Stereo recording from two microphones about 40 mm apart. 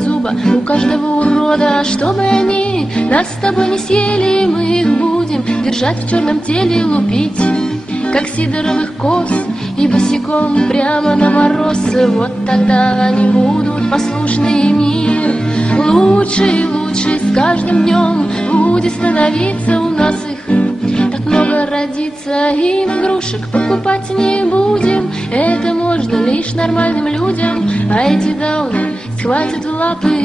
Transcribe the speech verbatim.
зуба у каждого урода. Чтобы они нас с тобой не съели, мы их будем держать в черном теле, лупить, как сидоровых коз, и босиком прямо на мороз. Вот тогда они будут послушны, и мир лучше и лучше с каждым днем будет становиться. У нас их так много родится, им игрушек покупать не будем. Это можно лишь нормальным людям, а эти дауны схватят в лапы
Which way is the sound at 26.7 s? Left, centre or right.
Left.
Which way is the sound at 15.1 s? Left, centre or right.
Left.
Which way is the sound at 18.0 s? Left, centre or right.
Left.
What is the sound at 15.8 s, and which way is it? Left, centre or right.
Music, centre.